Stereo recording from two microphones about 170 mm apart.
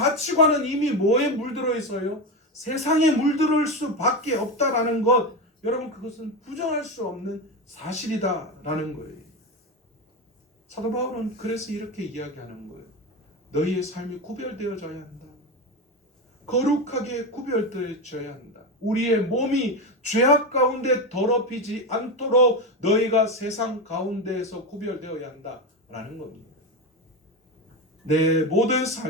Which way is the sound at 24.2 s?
40° left (ahead or behind).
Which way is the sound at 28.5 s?
40° left (ahead or behind).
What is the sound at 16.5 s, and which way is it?
Speech, 40° left (ahead or behind).